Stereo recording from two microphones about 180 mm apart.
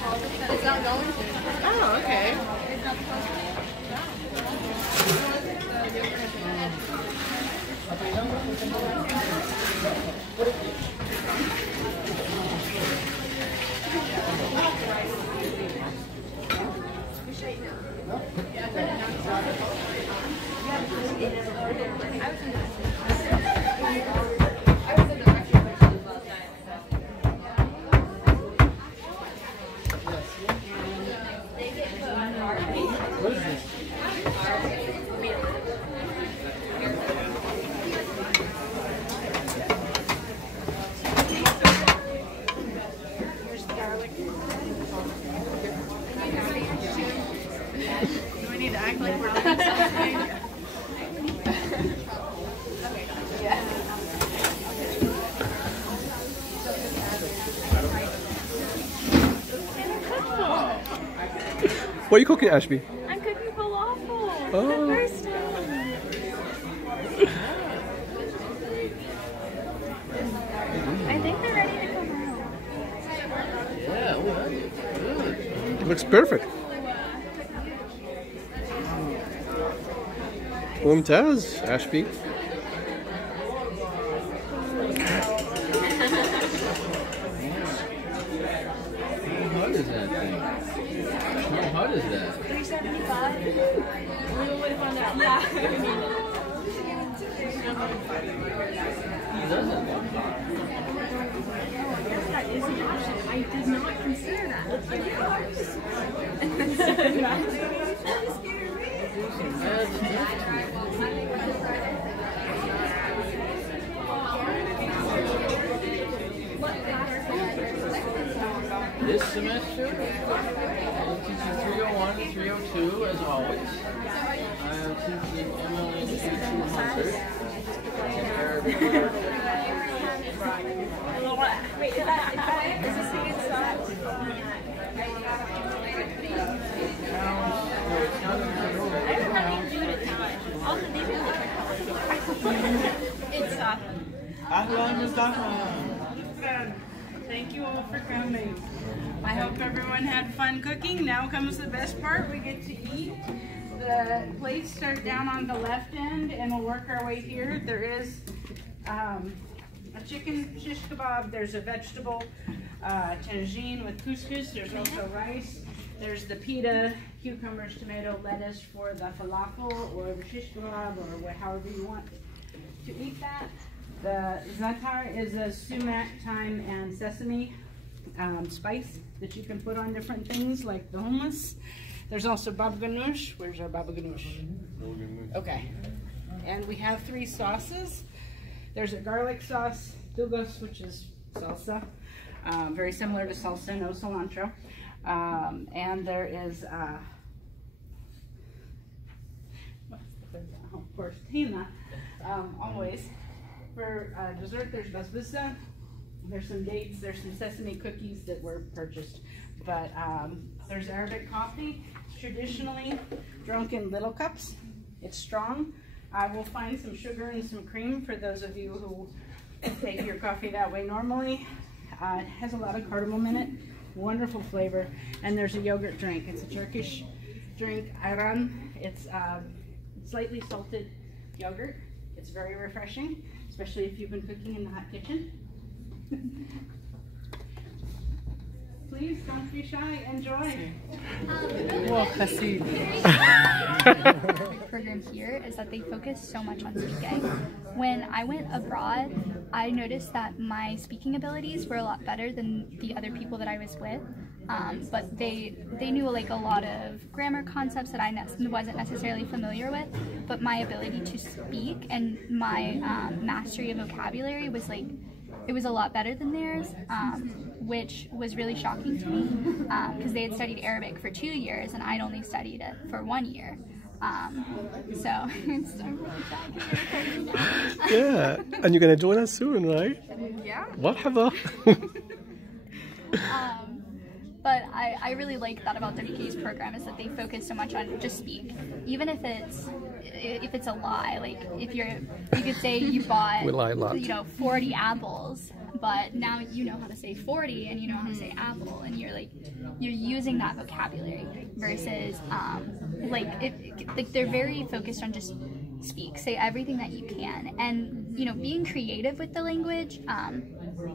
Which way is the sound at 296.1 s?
35° left (ahead or behind).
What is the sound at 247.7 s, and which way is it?
A woman's voice, 5° left (ahead or behind).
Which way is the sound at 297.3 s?
55° left (ahead or behind).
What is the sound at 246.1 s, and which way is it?
A woman's voice, 5° left (ahead or behind).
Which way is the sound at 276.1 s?
5° right (ahead or behind).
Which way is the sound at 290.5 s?
5° left (ahead or behind).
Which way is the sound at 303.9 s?
5° left (ahead or behind).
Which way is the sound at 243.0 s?
5° right (ahead or behind).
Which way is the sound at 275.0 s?
5° left (ahead or behind).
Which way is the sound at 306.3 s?
5° left (ahead or behind).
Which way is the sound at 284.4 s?
10° left (ahead or behind).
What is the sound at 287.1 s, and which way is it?
A woman's voice, 10° left (ahead or behind).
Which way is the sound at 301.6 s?
10° left (ahead or behind).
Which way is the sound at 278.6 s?
20° right (ahead or behind).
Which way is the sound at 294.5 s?
10° left (ahead or behind).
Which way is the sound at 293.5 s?
25° right (ahead or behind).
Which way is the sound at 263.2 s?
5° left (ahead or behind).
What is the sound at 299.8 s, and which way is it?
Speech, 40° left (ahead or behind).